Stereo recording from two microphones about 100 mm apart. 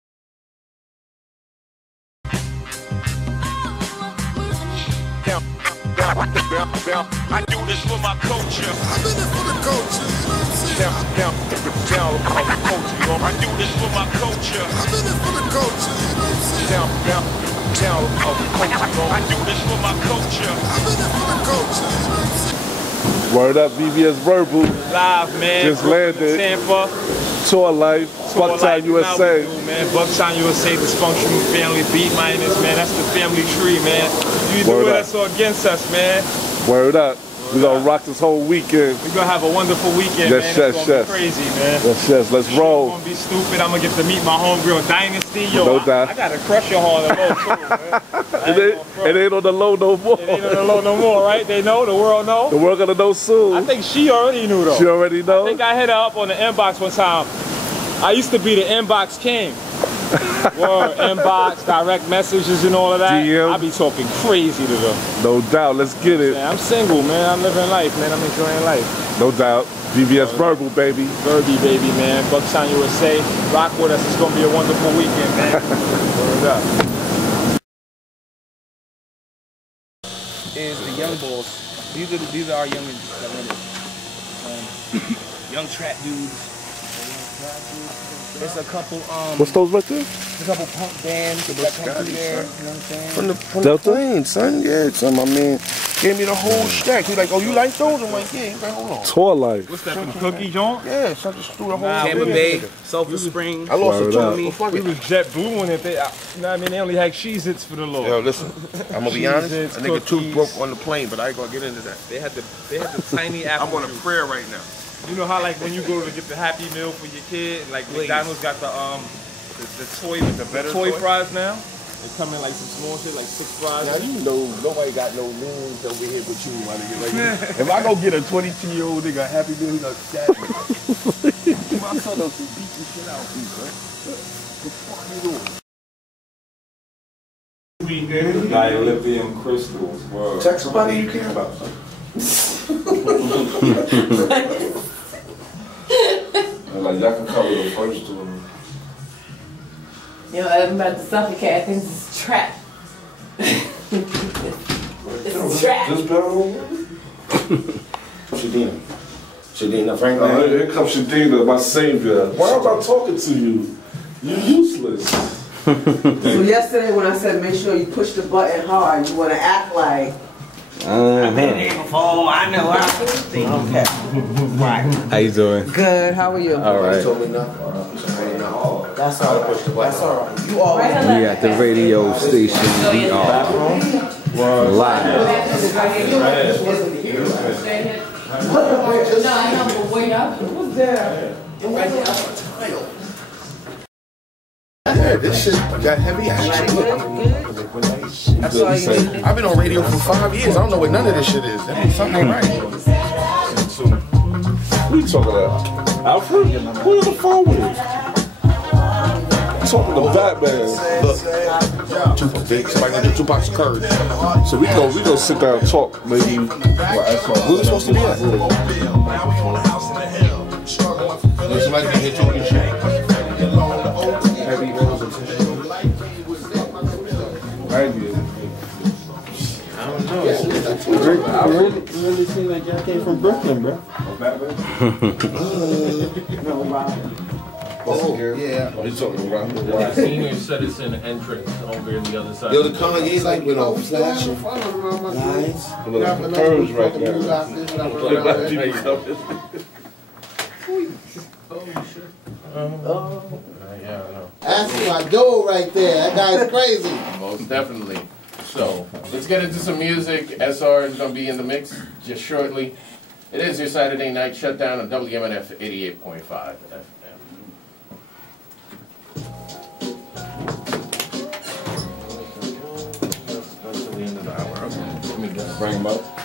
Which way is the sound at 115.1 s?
Centre (ahead or behind).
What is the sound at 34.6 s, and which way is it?
Speech, 10° right (ahead or behind).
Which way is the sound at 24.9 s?
5° right (ahead or behind).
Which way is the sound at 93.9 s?
25° left (ahead or behind).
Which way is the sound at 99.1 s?
20° right (ahead or behind).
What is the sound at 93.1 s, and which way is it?
Speech, 5° left (ahead or behind).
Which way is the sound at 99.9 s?
5° right (ahead or behind).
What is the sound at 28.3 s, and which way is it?
Speech, 5° right (ahead or behind).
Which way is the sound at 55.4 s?
Centre (ahead or behind).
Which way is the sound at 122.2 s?
45° right (ahead or behind).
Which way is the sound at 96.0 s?
5° left (ahead or behind).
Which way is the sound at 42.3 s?
15° right (ahead or behind).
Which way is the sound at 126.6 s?
30° right (ahead or behind).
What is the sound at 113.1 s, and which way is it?
Speech, 5° left (ahead or behind).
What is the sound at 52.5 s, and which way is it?
Speech, 15° right (ahead or behind).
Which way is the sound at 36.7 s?
15° right (ahead or behind).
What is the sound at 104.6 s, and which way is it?
Speech, 5° left (ahead or behind).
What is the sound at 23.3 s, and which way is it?
Speech, 20° right (ahead or behind).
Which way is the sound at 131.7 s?
Centre (ahead or behind).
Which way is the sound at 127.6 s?
10° right (ahead or behind).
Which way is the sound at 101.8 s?
Centre (ahead or behind).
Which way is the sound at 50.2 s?
5° right (ahead or behind).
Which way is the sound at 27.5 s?
20° right (ahead or behind).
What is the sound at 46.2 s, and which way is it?
Speech, 5° right (ahead or behind).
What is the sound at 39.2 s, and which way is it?
Speech, 5° right (ahead or behind).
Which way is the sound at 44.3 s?
10° right (ahead or behind).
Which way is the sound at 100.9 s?
15° left (ahead or behind).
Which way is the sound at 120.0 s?
5° right (ahead or behind).